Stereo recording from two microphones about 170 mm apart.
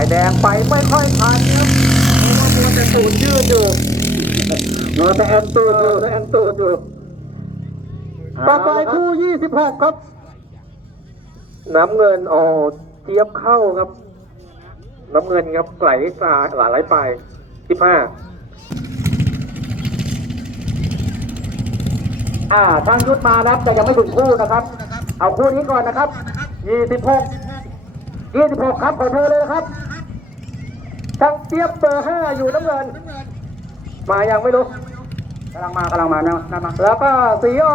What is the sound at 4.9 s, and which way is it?
A man's voice, 45° right (ahead or behind).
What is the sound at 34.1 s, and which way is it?
Speech, 10° right (ahead or behind).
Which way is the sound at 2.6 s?
60° left (ahead or behind).